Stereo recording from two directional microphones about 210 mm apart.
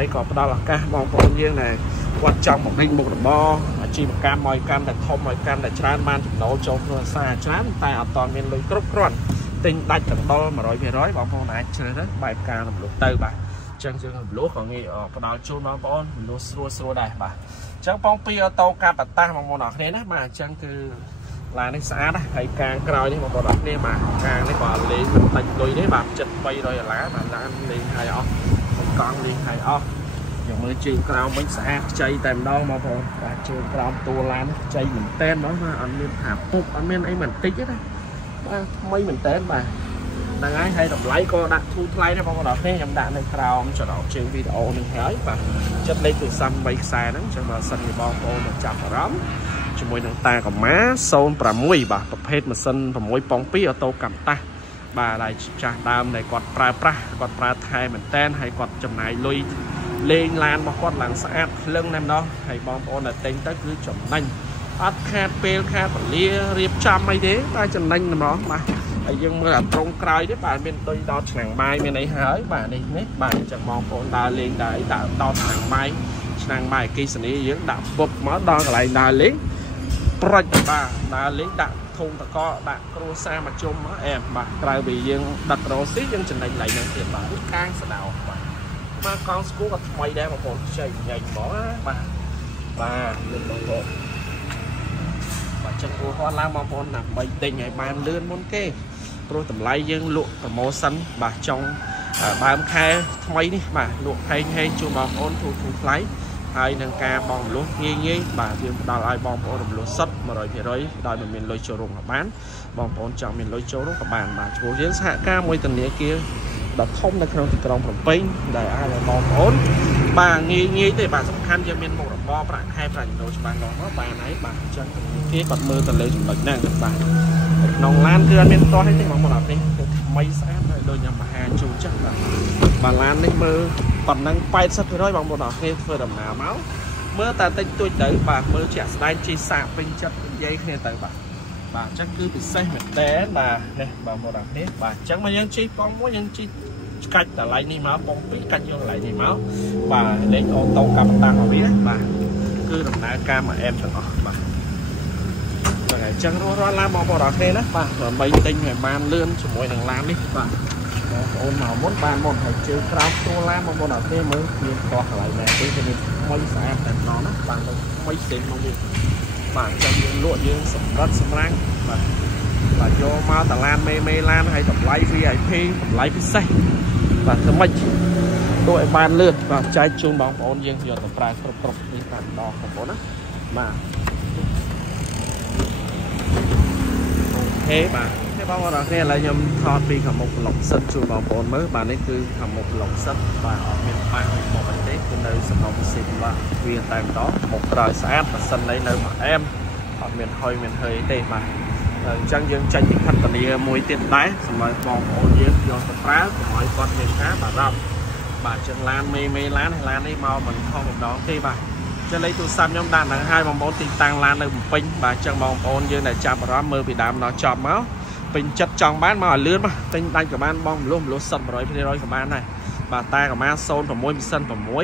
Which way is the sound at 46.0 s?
10° left (ahead or behind).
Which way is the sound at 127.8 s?
5° left (ahead or behind).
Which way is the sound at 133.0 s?
20° left (ahead or behind).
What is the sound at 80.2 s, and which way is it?
Speech, 5° left (ahead or behind).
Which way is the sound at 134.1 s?
5° right (ahead or behind).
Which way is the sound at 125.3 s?
Centre (ahead or behind).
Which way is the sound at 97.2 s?
Centre (ahead or behind).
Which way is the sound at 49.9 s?
10° left (ahead or behind).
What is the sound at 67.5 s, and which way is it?
Speech, 10° left (ahead or behind).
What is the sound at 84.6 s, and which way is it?
Speech, 5° right (ahead or behind).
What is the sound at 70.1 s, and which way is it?
Speech, centre (ahead or behind).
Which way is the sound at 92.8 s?
Centre (ahead or behind).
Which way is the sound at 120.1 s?
Centre (ahead or behind).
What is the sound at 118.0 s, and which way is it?
Speech, centre (ahead or behind).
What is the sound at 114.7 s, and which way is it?
Speech, centre (ahead or behind).